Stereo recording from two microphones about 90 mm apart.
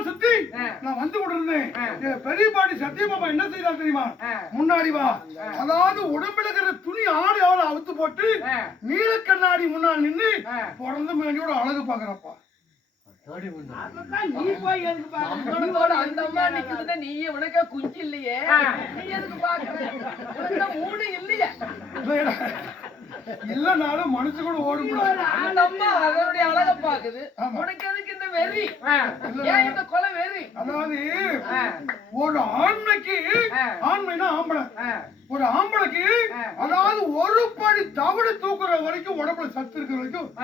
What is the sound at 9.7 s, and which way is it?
Speech, 15° right (ahead or behind).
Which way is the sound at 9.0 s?
20° left (ahead or behind).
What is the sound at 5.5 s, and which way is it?
Speech, 5° right (ahead or behind).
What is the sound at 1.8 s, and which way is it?
A man's voice, 15° left (ahead or behind).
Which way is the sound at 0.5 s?
5° left (ahead or behind).